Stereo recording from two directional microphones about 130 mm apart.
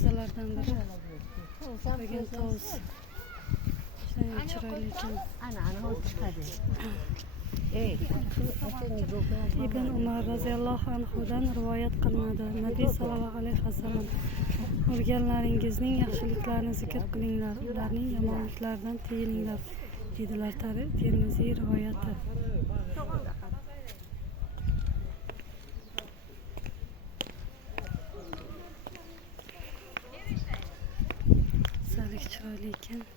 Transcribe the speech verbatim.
Zalardan biri. Bugün toz. Sen çıraylıken. Ana ana o çıkardı. Evet. İbn Umar raziyallohu anhudan rivoyat qilinadi. Nabiy sallallohu alayhi vasallam o'rganlaringizning yaxshiliklarini zikr qilinglar, ularning yomonliklaridan tiyilinglar dedilar. Termiziy rivoyati. Salik chiroyli ekan.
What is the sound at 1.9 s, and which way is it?
Speech, 30° left (ahead or behind).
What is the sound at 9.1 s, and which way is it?
Speech, 20° right (ahead or behind).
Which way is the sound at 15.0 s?
20° right (ahead or behind).